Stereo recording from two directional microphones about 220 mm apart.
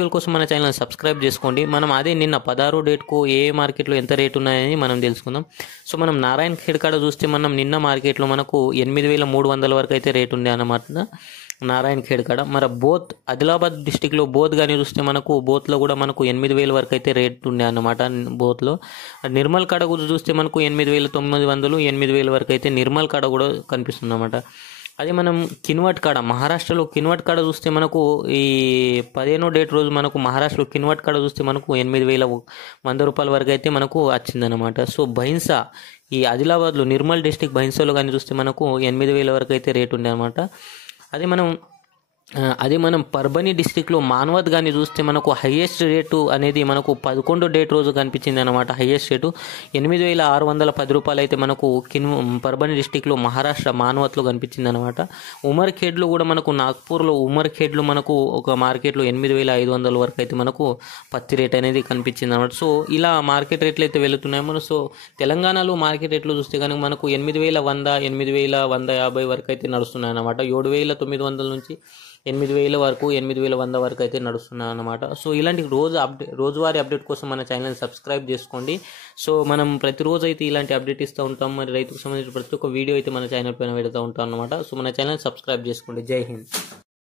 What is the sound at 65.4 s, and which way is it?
A man's voice, 30° left (ahead or behind).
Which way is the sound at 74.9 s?
35° left (ahead or behind).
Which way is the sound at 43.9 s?
45° left (ahead or behind).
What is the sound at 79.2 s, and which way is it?
Speech, 45° left (ahead or behind).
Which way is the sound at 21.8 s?
50° left (ahead or behind).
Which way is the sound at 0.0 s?
45° left (ahead or behind).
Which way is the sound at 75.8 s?
15° left (ahead or behind).